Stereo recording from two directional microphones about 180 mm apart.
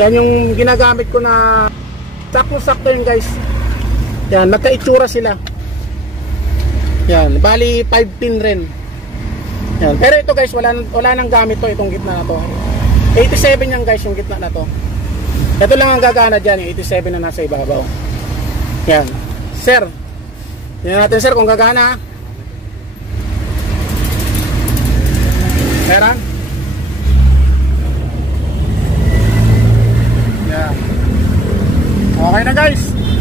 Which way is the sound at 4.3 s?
75° left (ahead or behind).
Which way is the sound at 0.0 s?
50° left (ahead or behind).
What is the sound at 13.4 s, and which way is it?
Speech, 55° left (ahead or behind).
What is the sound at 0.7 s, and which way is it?
Speech, 90° left.